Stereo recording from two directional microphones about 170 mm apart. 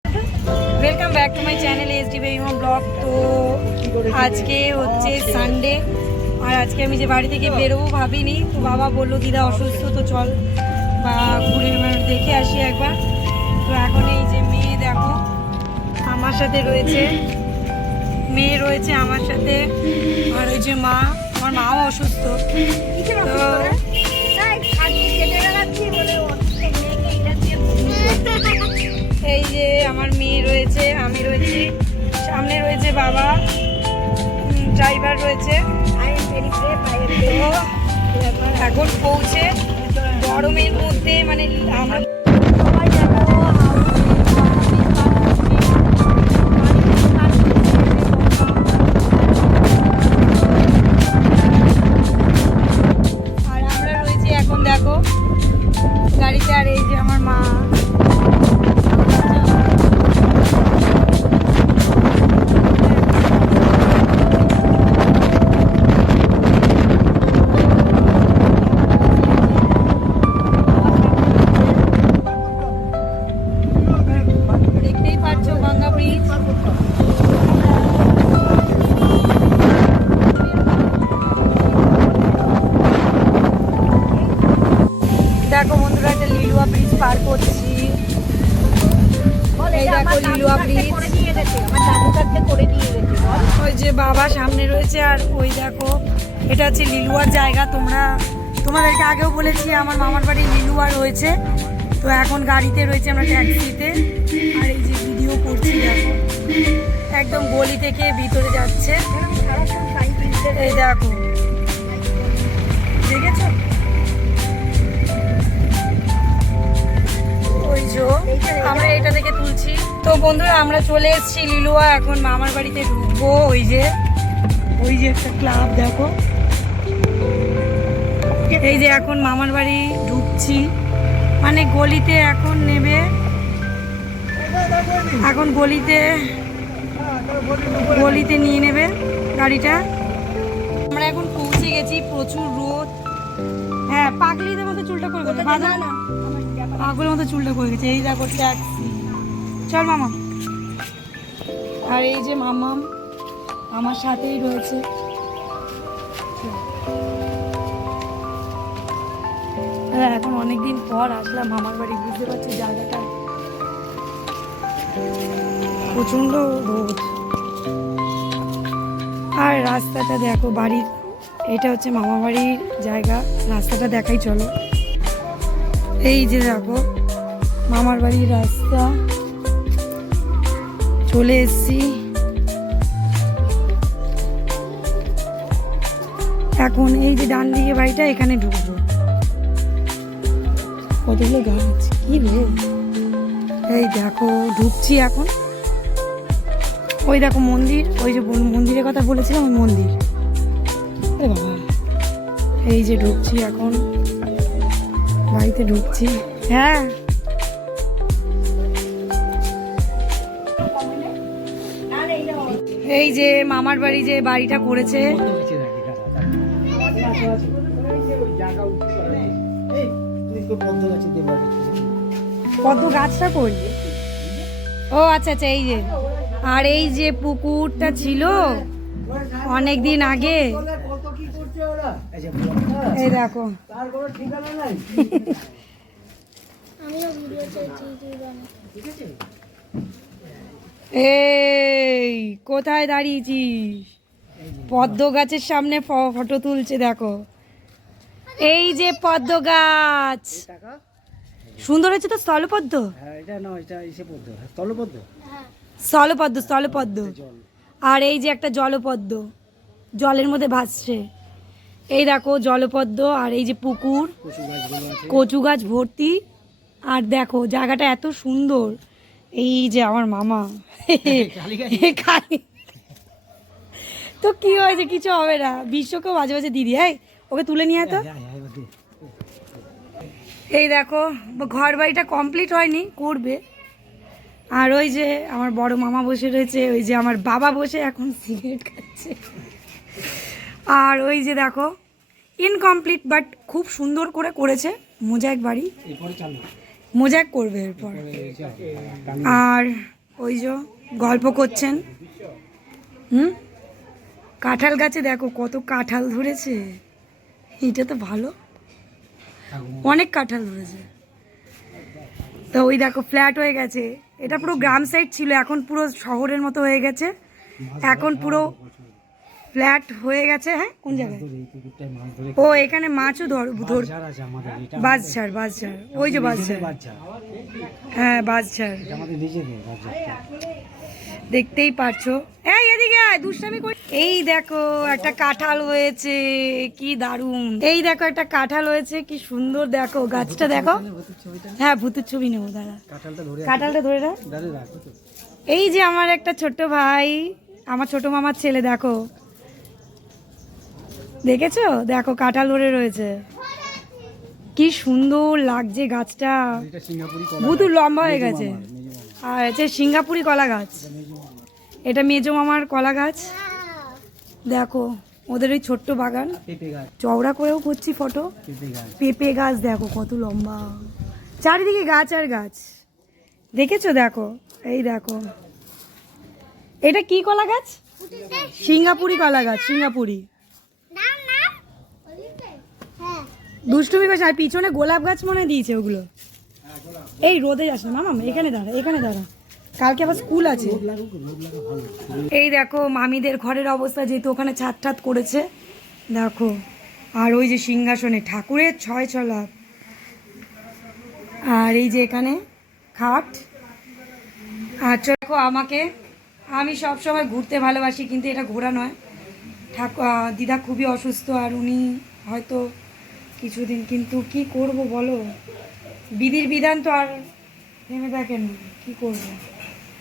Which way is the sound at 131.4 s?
Centre (ahead or behind).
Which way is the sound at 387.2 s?
40° right (ahead or behind).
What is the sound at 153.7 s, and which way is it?
Speech, 30° right (ahead or behind).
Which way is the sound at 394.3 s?
Centre (ahead or behind).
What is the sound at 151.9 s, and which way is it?
Speech, 25° right (ahead or behind).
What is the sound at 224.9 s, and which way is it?
Music, centre (ahead or behind).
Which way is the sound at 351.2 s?
5° right (ahead or behind).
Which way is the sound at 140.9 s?
Centre (ahead or behind).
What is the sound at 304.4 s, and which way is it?
Speech, centre (ahead or behind).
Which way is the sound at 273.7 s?
10° left (ahead or behind).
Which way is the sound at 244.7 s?
5° left (ahead or behind).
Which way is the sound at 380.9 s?
50° left (ahead or behind).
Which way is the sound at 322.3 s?
Centre (ahead or behind).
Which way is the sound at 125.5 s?
30° left (ahead or behind).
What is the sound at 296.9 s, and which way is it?
Speech, centre (ahead or behind).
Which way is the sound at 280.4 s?
10° left (ahead or behind).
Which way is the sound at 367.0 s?
10° right (ahead or behind).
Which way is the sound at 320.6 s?
10° right (ahead or behind).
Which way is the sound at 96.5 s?
15° right (ahead or behind).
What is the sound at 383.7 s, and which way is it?
Speech, 25° right (ahead or behind).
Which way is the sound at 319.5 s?
10° left (ahead or behind).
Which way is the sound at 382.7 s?
20° right (ahead or behind).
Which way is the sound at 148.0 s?
25° left (ahead or behind).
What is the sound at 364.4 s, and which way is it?
Speech, 25° left (ahead or behind).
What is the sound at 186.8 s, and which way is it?
Speech, 20° left (ahead or behind).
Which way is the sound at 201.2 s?
40° left (ahead or behind).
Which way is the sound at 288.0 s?
25° left (ahead or behind).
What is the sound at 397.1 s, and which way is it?
A woman's voice, centre (ahead or behind).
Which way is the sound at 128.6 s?
Centre (ahead or behind).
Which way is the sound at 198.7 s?
10° left (ahead or behind).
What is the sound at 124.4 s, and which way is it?
Music, centre (ahead or behind).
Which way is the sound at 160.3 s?
10° right (ahead or behind).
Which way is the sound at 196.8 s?
5° left (ahead or behind).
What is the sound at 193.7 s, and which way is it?
Speech, 15° left (ahead or behind).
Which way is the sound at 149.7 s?
5° right (ahead or behind).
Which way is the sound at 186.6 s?
10° left (ahead or behind).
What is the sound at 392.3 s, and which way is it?
Speech, 5° right (ahead or behind).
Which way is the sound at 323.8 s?
30° right (ahead or behind).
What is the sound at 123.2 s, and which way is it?
Speech, 5° right (ahead or behind).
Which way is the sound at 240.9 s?
5° left (ahead or behind).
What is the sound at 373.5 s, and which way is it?
Speech, 10° right (ahead or behind).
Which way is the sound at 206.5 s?
10° left (ahead or behind).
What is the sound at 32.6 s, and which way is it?
Music, 5° right (ahead or behind).